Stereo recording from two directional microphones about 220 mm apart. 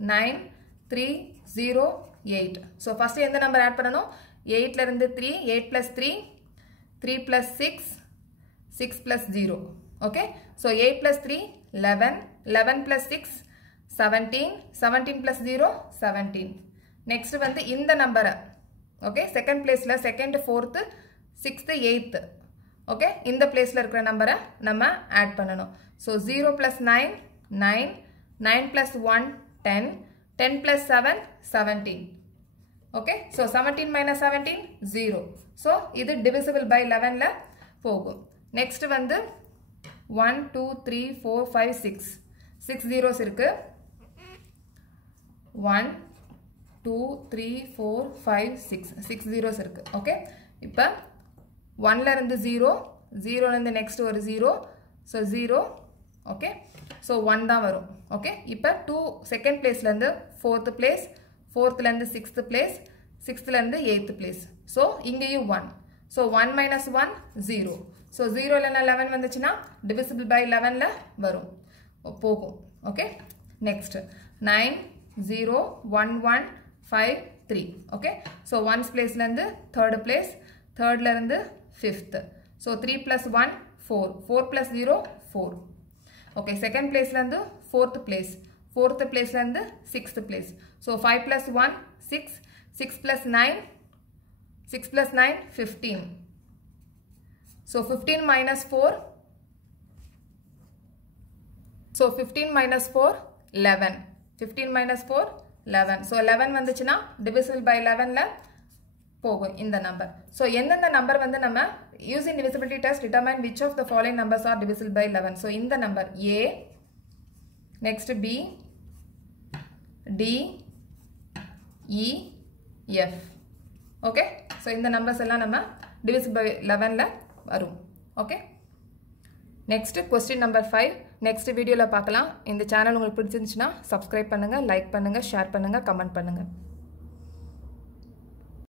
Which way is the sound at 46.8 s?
50° left (ahead or behind).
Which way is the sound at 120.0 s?
50° left (ahead or behind).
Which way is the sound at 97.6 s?
50° left (ahead or behind).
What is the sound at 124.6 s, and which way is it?
A woman's voice, 50° left (ahead or behind).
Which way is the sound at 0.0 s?
50° left (ahead or behind).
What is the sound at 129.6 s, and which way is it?
A woman's voice, 40° left (ahead or behind).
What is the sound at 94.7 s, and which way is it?
A woman's voice, 50° left (ahead or behind).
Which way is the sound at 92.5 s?
50° left (ahead or behind).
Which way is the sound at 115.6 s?
50° left (ahead or behind).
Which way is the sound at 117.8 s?
50° left (ahead or behind).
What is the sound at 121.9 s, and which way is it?
A woman's voice, 50° left (ahead or behind).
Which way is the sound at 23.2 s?
50° left (ahead or behind).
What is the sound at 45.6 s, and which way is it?
A woman's voice, 50° left (ahead or behind).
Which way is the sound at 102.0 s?
45° left (ahead or behind).